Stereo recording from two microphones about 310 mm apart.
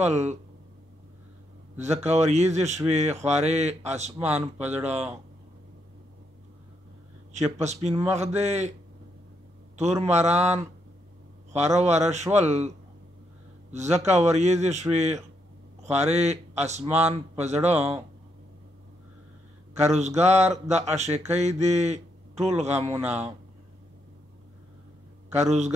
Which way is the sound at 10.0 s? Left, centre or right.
Right.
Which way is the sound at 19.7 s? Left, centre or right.
Right.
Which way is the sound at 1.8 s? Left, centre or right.
Right.